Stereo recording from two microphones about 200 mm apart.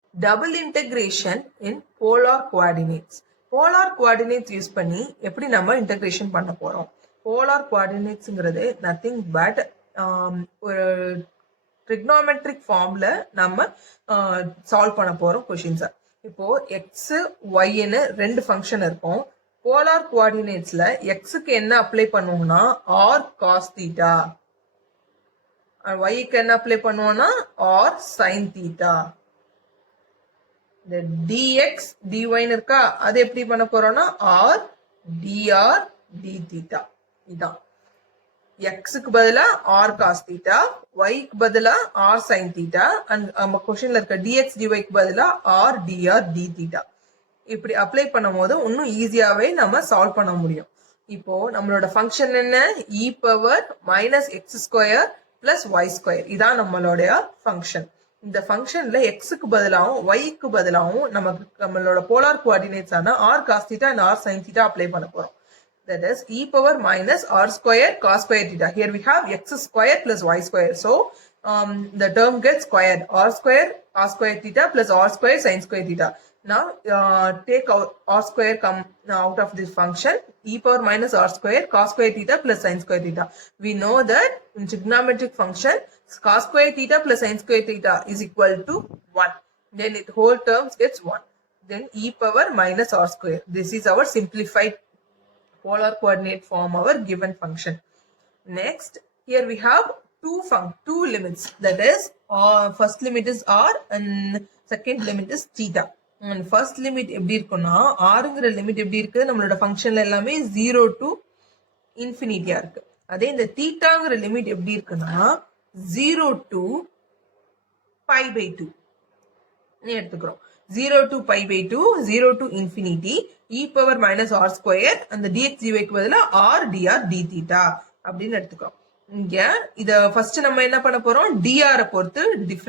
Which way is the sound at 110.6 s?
45° right (ahead or behind).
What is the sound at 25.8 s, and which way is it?
Speech, 60° right (ahead or behind).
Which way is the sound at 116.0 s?
50° right (ahead or behind).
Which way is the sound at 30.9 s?
55° right (ahead or behind).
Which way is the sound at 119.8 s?
50° right (ahead or behind).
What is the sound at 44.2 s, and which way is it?
Speech, 60° right (ahead or behind).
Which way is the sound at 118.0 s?
50° right (ahead or behind).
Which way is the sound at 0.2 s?
60° right (ahead or behind).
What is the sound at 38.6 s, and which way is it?
Speech, 60° right (ahead or behind).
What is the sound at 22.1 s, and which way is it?
Speech, 55° right (ahead or behind).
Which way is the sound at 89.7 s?
60° right (ahead or behind).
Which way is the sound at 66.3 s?
60° right (ahead or behind).